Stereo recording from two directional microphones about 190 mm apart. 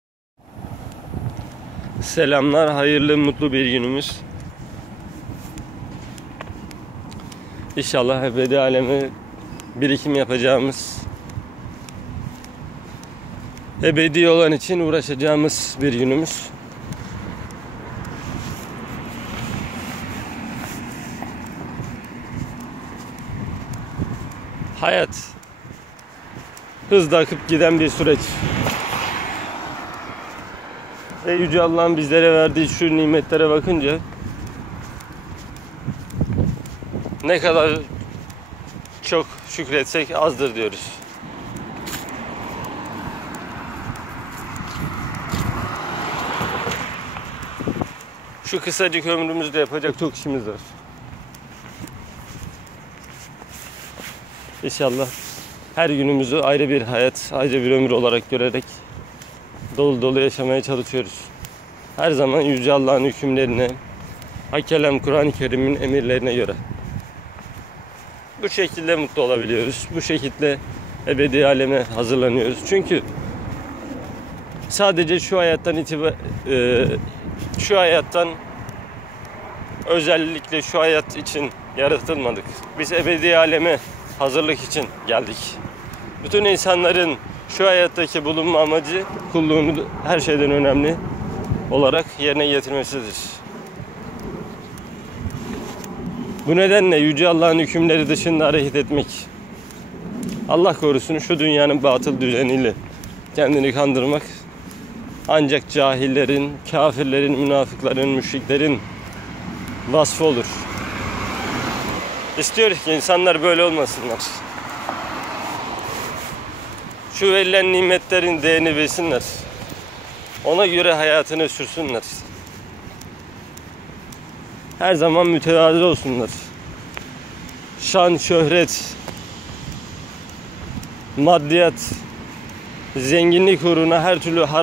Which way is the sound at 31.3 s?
20° left (ahead or behind).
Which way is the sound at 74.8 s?
15° left (ahead or behind).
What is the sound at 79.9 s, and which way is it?
Speech, 5° left (ahead or behind).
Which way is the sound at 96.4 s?
10° left (ahead or behind).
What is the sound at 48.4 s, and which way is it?
Speech, 10° left (ahead or behind).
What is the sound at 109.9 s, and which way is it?
Speech, 10° left (ahead or behind).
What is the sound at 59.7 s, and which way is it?
Speech, 10° left (ahead or behind).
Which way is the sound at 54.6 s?
10° left (ahead or behind).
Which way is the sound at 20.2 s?
45° left (ahead or behind).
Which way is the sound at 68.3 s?
10° left (ahead or behind).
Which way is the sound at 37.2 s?
5° left (ahead or behind).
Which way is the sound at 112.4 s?
10° left (ahead or behind).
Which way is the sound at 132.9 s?
5° left (ahead or behind).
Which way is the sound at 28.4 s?
35° left (ahead or behind).